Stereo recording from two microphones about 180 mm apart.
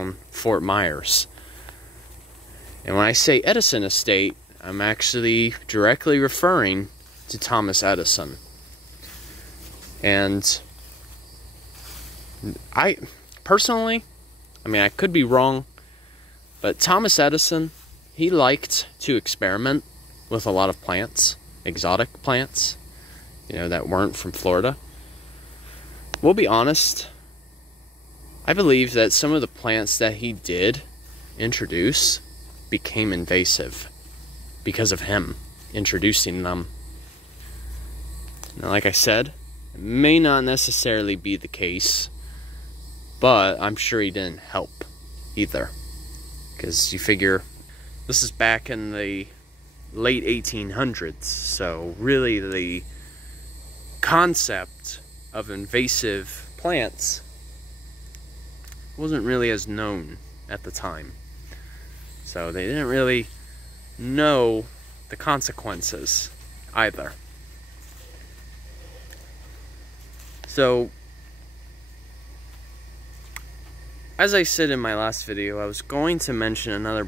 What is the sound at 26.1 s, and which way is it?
Speech, 35° left (ahead or behind).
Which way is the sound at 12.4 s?
20° left (ahead or behind).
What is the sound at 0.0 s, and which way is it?
Speech, 20° left (ahead or behind).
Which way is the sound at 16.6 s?
30° left (ahead or behind).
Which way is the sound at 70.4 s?
10° left (ahead or behind).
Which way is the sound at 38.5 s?
30° left (ahead or behind).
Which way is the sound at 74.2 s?
5° left (ahead or behind).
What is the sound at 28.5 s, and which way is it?
Speech, 30° left (ahead or behind).